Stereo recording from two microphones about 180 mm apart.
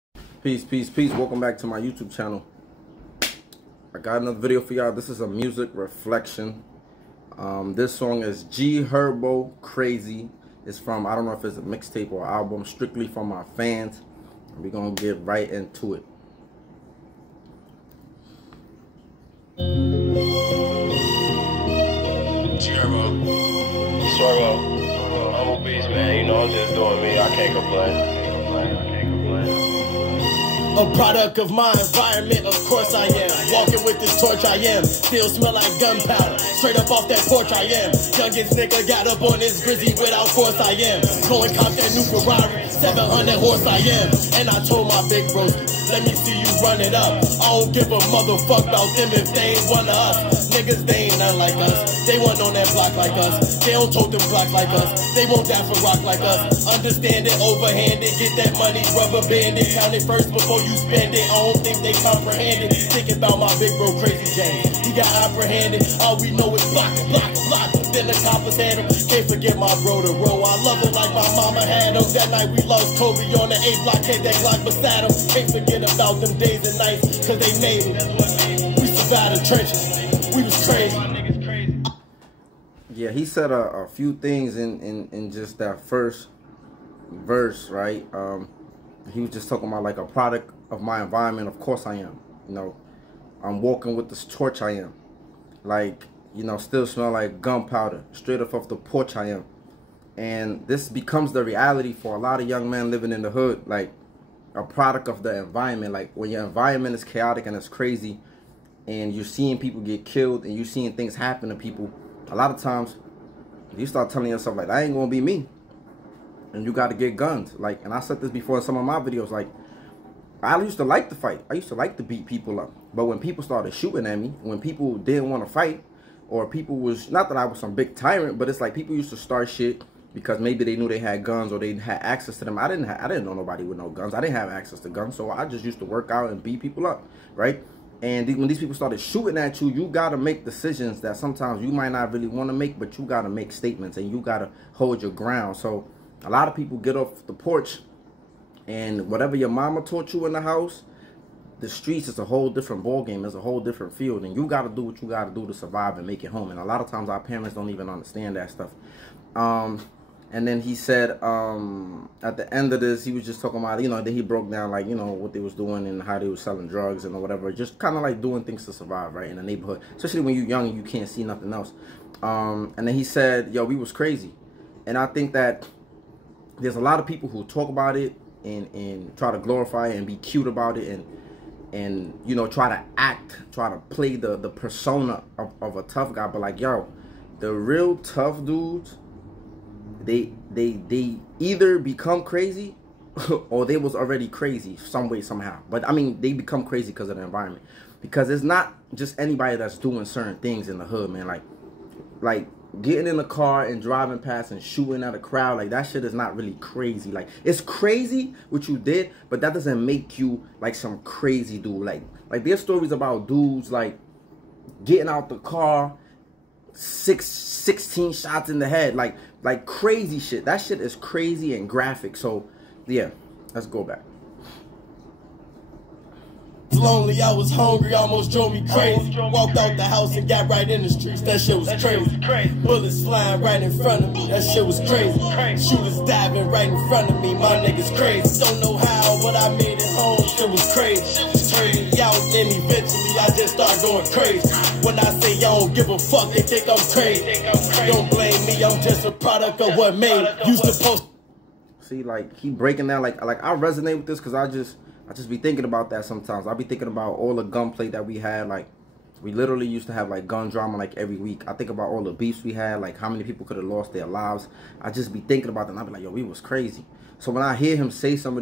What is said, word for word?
Peace, peace, peace. Welcome back to my YouTube channel. I got another video for y'all. This is a music reflection. Um, this song is G Herbo Crazy. It's from, I don't know if it's a mixtape or album, strictly from my fans. We're gonna get right into it. G Herbo, Sorbo, I'm a beast, man. You know, I'm just doing me. I can't complain. I can't complain. I can't complain. A product of my environment, of course I am. Walking with this torch I am. Still smell like gunpowder. Straight up off that porch I am. Youngest nigga got up on this grizzy without force I am. Going cop that new Ferrari, seven hundred horse I am. And I told my big broski, let me see you run it up. I don't give a motherfuck about them if they ain't one of us. Niggas, they ain't none like us. They want on that block like us. They don't tote them block like us. They won't die for rock like us. Understand it, overhanded. Get that money, rubber banded. Count it first before you spend it. I don't think they comprehend it. Thinking about my big bro Crazy James. He got apprehended. All we know is block, block, block. Then the coppers had him. Can't forget my bro to roll. I love him like my mama had him. That night we lost Toby on the eighth block. Had that Glock beside him. Can't forget about them days and nights, cause they made it. We survived the trenches. We was crazy. Yeah, he said a, a few things in, in, in just that first verse, right? Um, he was just talking about like a product of my environment. Of course I am. You know, I'm walking with this torch I am. Like, you know, still smell like gunpowder. Straight up off the porch I am. And this becomes the reality for a lot of young men living in the hood. Like, a product of the environment. Like, when your environment is chaotic and it's crazy, and you're seeing people get killed, and you're seeing things happen to people, a lot of times you start telling yourself, like, that ain't gonna be me, and you got to get guns. Like, and I said this before in some of my videos, like, I used to like to fight. I used to like to beat people up. But when people started shooting at me, when people didn't want to fight, or people was, not that I was some big tyrant, but it's like people used to start shit because maybe they knew they had guns or they had access to them. I didn't have, I didn't know nobody with no guns. I didn't have access to guns, so I just used to work out and beat people up, right? And when these people started shooting at you, you got to make decisions that sometimes you might not really want to make, but you got to make statements and you got to hold your ground. So a lot of people get off the porch, and whatever your mama taught you in the house, the streets is a whole different ball game. It's a whole different field, and you got to do what you got to do to survive and make it home. And a lot of times our parents don't even understand that stuff. Um, and then he said um, at the end of this, he was just talking about, you know, that he broke down, like, you know, what they was doing and how they was selling drugs and whatever. Just kind of like doing things to survive, right, in the neighborhood. Especially when you're young and you can't see nothing else. Um, and then he said, yo, we was crazy. And I think that there's a lot of people who talk about it and, and try to glorify it and be cute about it and, and you know, try to act, try to play the, the persona of, of a tough guy. But like, yo, the real tough dudes, They they they either become crazy or they was already crazy some way, somehow. But I mean, they become crazy because of the environment. Because it's not just anybody that's doing certain things in the hood, man. Like, like getting in the car and driving past and shooting at a crowd, like that shit is not really crazy. Like, it's crazy what you did, but that doesn't make you like some crazy dude. Like, like there's stories about dudes like getting out the car, six, sixteen shots in the head, like like crazy shit. That shit is crazy and graphic. So yeah, let's go back. Lonely, I was hungry, almost drove me crazy. Walked out the house and got right in the streets. That shit was crazy. Bullets flying right in front of me. That shit was crazy. Shooters diving right in front of me. My niggas crazy. Don't know how, but I made it home. Shit was crazy. Turn me out, then eventually I just start going crazy. When I say I don't give a fuck, they think I'm crazy. Don't blame me, I'm just a product of what made it. You supposed. See, like he breaking down, like like I resonate with this because I just. I just be thinking about that sometimes. I'll be thinking about all the gunplay that we had. Like, we literally used to have, like, gun drama, like, every week. I think about all the beefs we had, like, how many people could have lost their lives. I just be thinking about that, and I'll be like, yo, we was crazy. So when I hear him say some of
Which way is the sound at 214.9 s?
15° left (ahead or behind).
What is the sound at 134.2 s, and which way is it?
Speech, 10° left (ahead or behind).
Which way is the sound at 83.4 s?
10° left (ahead or behind).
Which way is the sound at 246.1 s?
40° left (ahead or behind).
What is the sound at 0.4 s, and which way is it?
Speech, 10° left (ahead or behind).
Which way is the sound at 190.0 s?
10° left (ahead or behind).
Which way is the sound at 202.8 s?
15° left (ahead or behind).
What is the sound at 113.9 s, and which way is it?
Speech, 5° left (ahead or behind).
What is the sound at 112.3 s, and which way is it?
Speech, 10° left (ahead or behind).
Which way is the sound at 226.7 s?
40° left (ahead or behind).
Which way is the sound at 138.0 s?
10° left (ahead or behind).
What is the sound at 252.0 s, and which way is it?
Speech, 5° left (ahead or behind).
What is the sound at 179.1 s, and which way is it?
Speech, 5° left (ahead or behind).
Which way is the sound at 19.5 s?
40° left (ahead or behind).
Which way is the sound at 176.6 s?
10° left (ahead or behind).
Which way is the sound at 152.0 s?
5° left (ahead or behind).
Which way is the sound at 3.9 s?
5° left (ahead or behind).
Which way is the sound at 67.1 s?
40° left (ahead or behind).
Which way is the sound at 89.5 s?
10° left (ahead or behind).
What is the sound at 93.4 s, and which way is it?
Speech, 5° left (ahead or behind).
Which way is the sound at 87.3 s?
10° left (ahead or behind).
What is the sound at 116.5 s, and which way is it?
Speech, 15° left (ahead or behind).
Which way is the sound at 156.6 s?
5° left (ahead or behind).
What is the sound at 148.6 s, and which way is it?
Speech, 10° left (ahead or behind).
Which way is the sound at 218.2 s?
10° left (ahead or behind).